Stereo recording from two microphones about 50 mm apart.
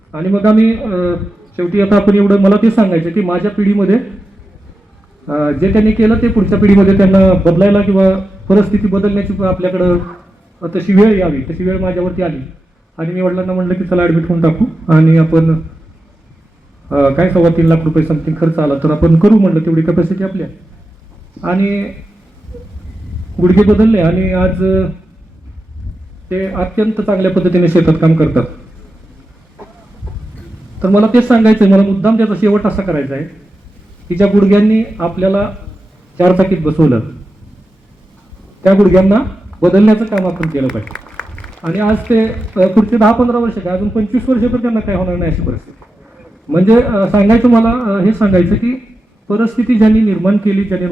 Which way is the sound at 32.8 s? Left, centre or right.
Centre.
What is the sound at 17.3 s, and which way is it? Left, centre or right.
A man's voice, right.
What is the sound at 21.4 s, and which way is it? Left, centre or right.
Speech, right.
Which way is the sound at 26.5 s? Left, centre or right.
Right.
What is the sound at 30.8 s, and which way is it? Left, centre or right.
Speech, right.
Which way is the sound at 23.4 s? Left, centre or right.
Right.